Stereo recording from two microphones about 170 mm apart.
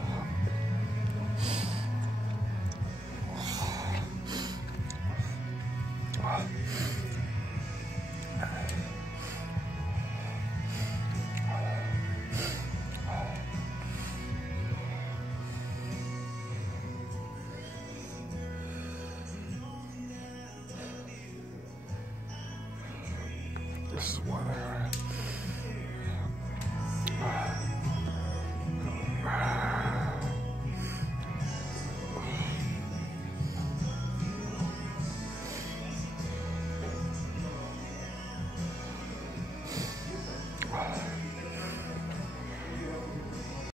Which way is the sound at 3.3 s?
20° right (ahead or behind).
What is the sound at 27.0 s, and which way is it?
Music, 5° right (ahead or behind).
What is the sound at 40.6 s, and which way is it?
Music, 15° right (ahead or behind).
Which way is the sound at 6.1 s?
15° right (ahead or behind).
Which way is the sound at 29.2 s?
5° right (ahead or behind).